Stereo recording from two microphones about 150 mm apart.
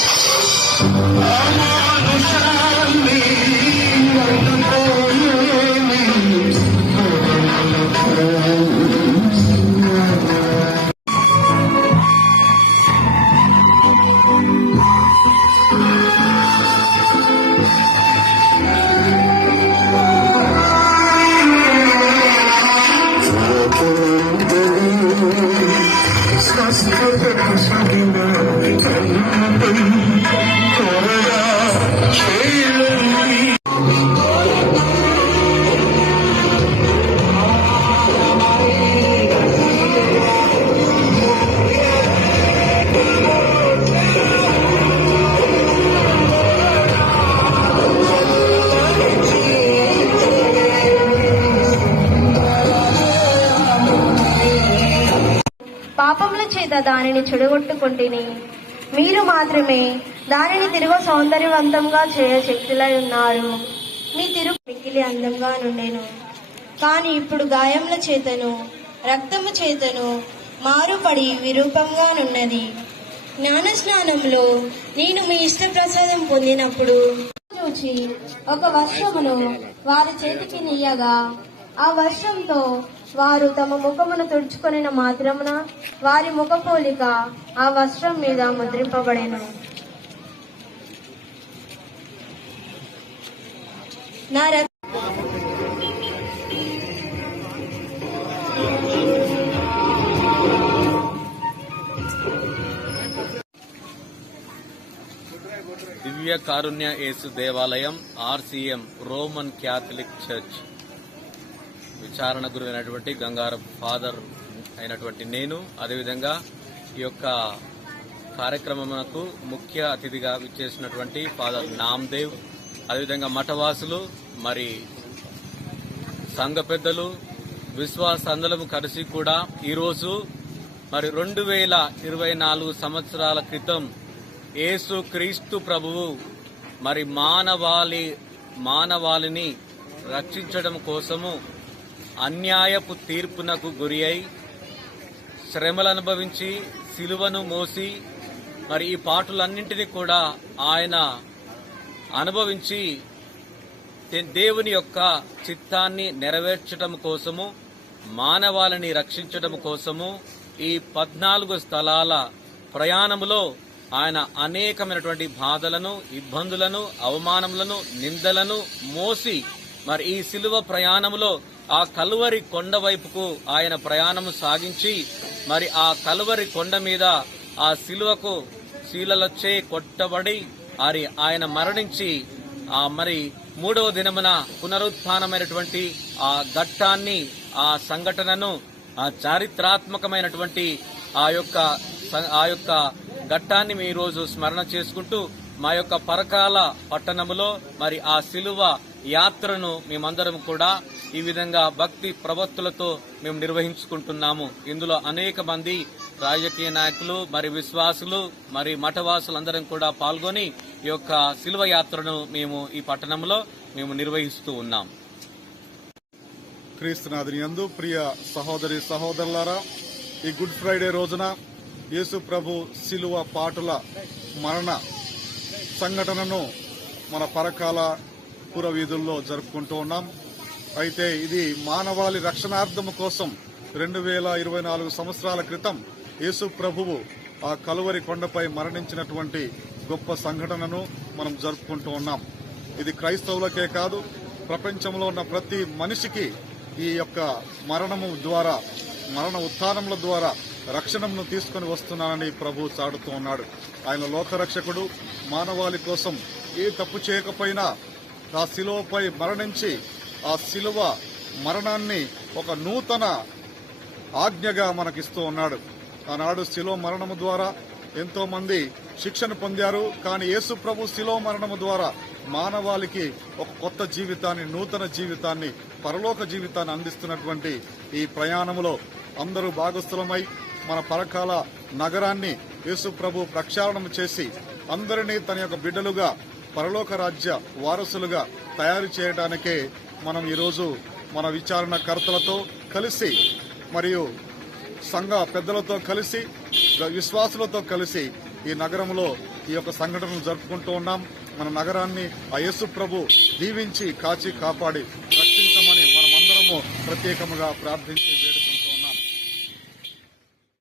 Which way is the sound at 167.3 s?
Centre (ahead or behind).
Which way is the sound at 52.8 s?
25° left (ahead or behind).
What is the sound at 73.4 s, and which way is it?
A woman's voice, 85° right.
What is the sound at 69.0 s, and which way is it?
A woman's voice, 35° right (ahead or behind).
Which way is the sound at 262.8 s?
Centre (ahead or behind).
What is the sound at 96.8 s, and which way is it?
Music, 15° left (ahead or behind).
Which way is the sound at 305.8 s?
Centre (ahead or behind).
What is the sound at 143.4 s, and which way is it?
A man's voice, centre (ahead or behind).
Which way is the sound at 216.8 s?
5° right (ahead or behind).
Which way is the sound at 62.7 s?
Centre (ahead or behind).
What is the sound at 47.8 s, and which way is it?
Music, 25° left (ahead or behind).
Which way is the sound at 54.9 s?
50° left (ahead or behind).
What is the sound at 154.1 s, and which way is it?
A man's voice, centre (ahead or behind).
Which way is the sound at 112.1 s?
Centre (ahead or behind).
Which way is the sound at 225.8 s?
Centre (ahead or behind).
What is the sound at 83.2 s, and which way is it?
A woman's voice, 30° left (ahead or behind).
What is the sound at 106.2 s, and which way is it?
Speech, 5° left (ahead or behind).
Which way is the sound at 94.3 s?
30° right (ahead or behind).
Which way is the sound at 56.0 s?
10° right (ahead or behind).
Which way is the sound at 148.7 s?
Centre (ahead or behind).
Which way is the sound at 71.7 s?
55° right (ahead or behind).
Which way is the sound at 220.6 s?
Centre (ahead or behind).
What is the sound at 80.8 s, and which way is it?
A woman's voice, 30° left (ahead or behind).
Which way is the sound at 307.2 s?
Centre (ahead or behind).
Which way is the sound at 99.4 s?
35° left (ahead or behind).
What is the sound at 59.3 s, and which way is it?
A woman's voice, 15° right (ahead or behind).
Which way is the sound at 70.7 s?
45° right (ahead or behind).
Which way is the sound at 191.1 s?
Centre (ahead or behind).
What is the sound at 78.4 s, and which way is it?
A woman's voice, 45° left (ahead or behind).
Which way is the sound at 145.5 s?
Centre (ahead or behind).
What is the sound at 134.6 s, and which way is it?
Speech, centre (ahead or behind).